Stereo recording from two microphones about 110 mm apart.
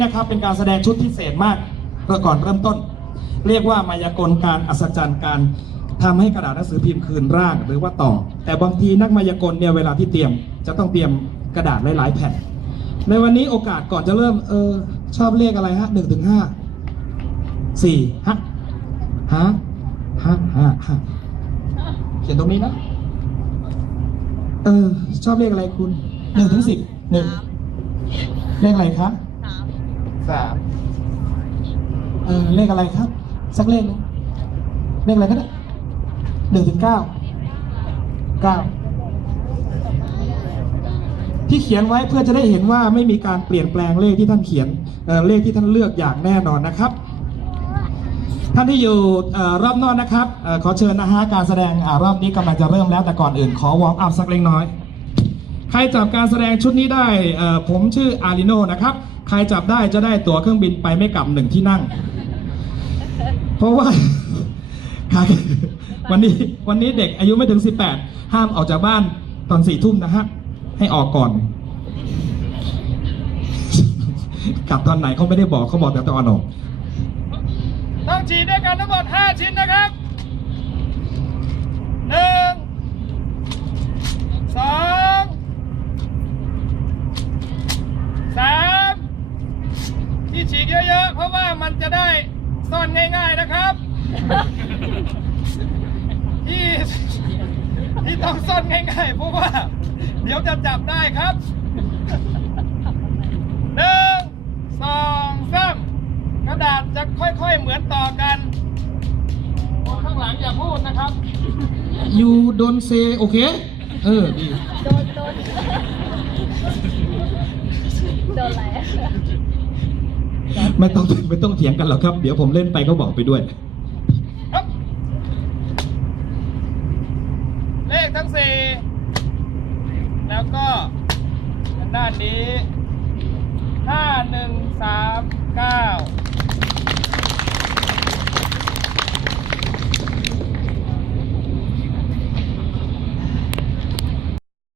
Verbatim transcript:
นะครับเป็นการแสดงชุดพิเศษมากเมื่อก่อนเริ่มต้นเรียกว่ามายากลการอัศจรรย์การทำให้กระดาษหนังสือพิมพ์คืนร่างหรือว่าต่อแต่บางทีนักมายากลเนี่ยเวลาที่เตรียมจะต้องเตรียมกระดาษหลายๆแผ่นในวันนี้โอกาสก่อนจะเริ่มเออชอบเลขอะไรฮะหนึ่งถึงห้าสี่ฮะฮะฮะฮะฮะเขียนตรงนี้นะเออชอบเลขอะไรคุณหนึ่งถึงสิบหนึ่งเลขอะไรครับสามเออเลขอะไรครับสักเลขนึงเลขอะไรก็ได้หนึ่งถึงเก้าเก้าที่เขียนไว้เพื่อจะได้เห็นว่าไม่มีการเปลี่ยนแปลงเลขที่ท่านเขียนเออเลขที่ท่านเลือกอย่างแน่นอนนะครับท่านที่อยู่รอบนอกนะครับขอเชิญนะฮะการแสดงรอบนี้กำลังจะเริ่มแล้วแต่ก่อนอื่นขอวอร์มอัพสักเล็กน้อยใครจับการแสดงชุดนี้ได้ผมชื่ออาริโนนะครับใครจับได้จะได้ตั๋วเครื่องบินไปไม่กลับหนึ่งที่นั่งเพราะว่าวันนี้วันนี้เด็กอายุไม่ถึงสิบแปดห้ามออกจากบ้านตอนสี่ทุ่มนะฮะให้ออกก่อนกลับตอนไหนเขาไม่ได้บอกเขาบอกแต่ตอนออกต้องฉีดด้วยกันทั้งหมดห้าชิ้นนะครับหนึ่งสองสามที่ฉีกเยอะๆเพราะว่ามันจะได้ซ่อนง่ายๆนะครับที่ที่ต้องซ่อนง่ายๆเพราะว่าเดี๋ยวจะจับได้ครับหนึ่งสองสามกระดาษจะค่อยๆเหมือนต่อกันคนข้างหลังอย่าพูดนะครับ you don't say โอเคเออดีโดนโดนโดนอะไรไม่ต้องไม่ต้องเถียงกันหรอกครับเดี๋ยวผมเล่นไปก็บอกไปด้วยเลขทั้งสี่แล้วก็ด้านนี้ห้าหนึ่งสามเก้า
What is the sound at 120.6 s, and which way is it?
A man's voice, 40° left (ahead or behind).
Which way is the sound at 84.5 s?
35° left (ahead or behind).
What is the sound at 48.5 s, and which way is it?
A man's voice, 45° left (ahead or behind).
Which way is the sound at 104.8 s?
35° left (ahead or behind).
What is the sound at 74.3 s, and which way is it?
A man's voice, 40° left (ahead or behind).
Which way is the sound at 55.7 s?
45° left (ahead or behind).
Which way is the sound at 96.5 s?
35° left (ahead or behind).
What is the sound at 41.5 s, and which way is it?
A man's voice, 35° left (ahead or behind).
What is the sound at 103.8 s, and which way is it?
Owl, 35° left (ahead or behind).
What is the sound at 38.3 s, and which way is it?
Speech, 30° left (ahead or behind).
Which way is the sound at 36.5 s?
30° left (ahead or behind).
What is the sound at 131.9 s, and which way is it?
Speech, 35° left (ahead or behind).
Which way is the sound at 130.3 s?
35° left (ahead or behind).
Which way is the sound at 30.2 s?
40° left (ahead or behind).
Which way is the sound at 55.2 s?
50° left (ahead or behind).